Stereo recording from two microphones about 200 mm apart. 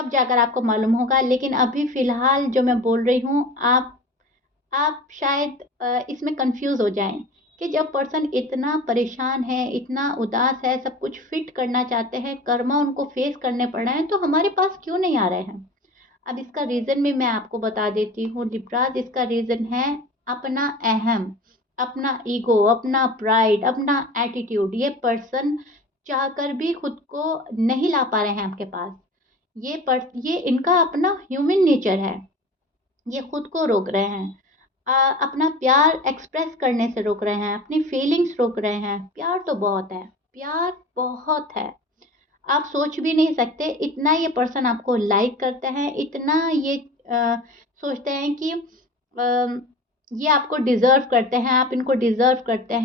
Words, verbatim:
अब जाकर आपको मालूम होगा। लेकिन अभी फ़िलहाल जो मैं बोल रही हूँ, आप आप शायद इसमें कंफ्यूज हो जाएं कि जब पर्सन इतना परेशान है, इतना उदास है, सब कुछ फिट करना चाहते हैं, कर्मा उनको फेस करने पड़ रहे हैं, तो हमारे पास क्यों नहीं आ रहे हैं। अब इसका रीज़न भी मैं आपको बता देती हूँ लिब्रास। इसका रीज़न है अपना अहम, अपना ईगो, अपना प्राइड, अपना एटीट्यूड। ये पर्सन चाहकर भी खुद को नहीं ला पा रहे हैं आपके पास। ये पर ये इनका अपना ह्यूमन नेचर है, ये खुद को रोक रहे हैं, आ, अपना प्यार एक्सप्रेस करने से रोक रहे हैं, अपनी फीलिंग्स रोक रहे हैं। प्यार तो बहुत है, प्यार बहुत है, आप सोच भी नहीं सकते। इतना ये पर्सन आपको लाइक करते हैं, इतना ये आ, सोचते हैं कि आ, ये आपको डिज़र्व करते हैं, आप इनको डिज़र्व करते हैं।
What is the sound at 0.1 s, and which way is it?
A woman's voice, 40° right (ahead or behind).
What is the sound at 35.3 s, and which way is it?
A woman's voice, 40° right (ahead or behind).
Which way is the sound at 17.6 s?
40° right (ahead or behind).